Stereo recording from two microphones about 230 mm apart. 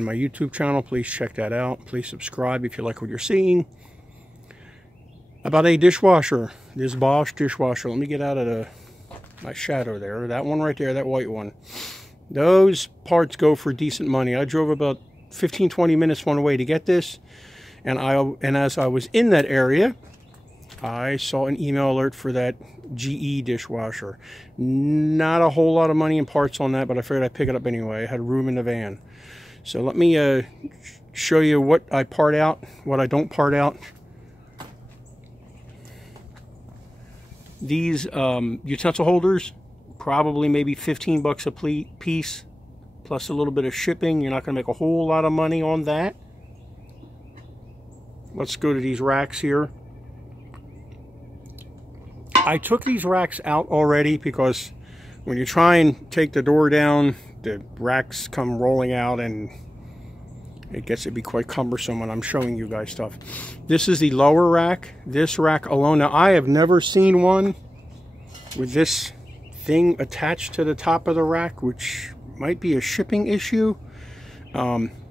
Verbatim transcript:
My YouTube channel, please check that out. Please subscribe if you like what you're seeing. About a dishwasher, this Bosch dishwasher. Let me get out of the my shadow there. That one right there, that white one. Those parts go for decent money. I drove about fifteen to twenty minutes one way to get this, and I and as I was in that area, I saw an email alert for that G E dishwasher. Not a whole lot of money in parts on that, but I figured I'd pick it up anyway. I had room in the van. So let me uh, show you what I part out, what I don't part out. These um, utensil holders, probably maybe fifteen bucks a piece, plus a little bit of shipping. You're not going to make a whole lot of money on that. Let's go to these racks here. I took these racks out already because when you try and take the door down, the racks come rolling out and it gets to be quite cumbersome when I'm showing you guys stuff. This is the lower rack. This rack alone. Now, I have never seen one with this thing attached to the top of the rack, which might be a shipping issue. Um,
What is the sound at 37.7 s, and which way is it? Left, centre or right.
Speech, centre.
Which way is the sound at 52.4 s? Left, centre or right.
Centre.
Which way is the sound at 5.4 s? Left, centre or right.
Centre.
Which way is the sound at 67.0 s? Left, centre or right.
Centre.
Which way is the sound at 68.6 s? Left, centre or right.
Centre.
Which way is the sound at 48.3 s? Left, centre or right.
Centre.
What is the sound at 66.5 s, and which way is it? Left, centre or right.
Speech, centre.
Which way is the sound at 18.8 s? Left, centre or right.
Centre.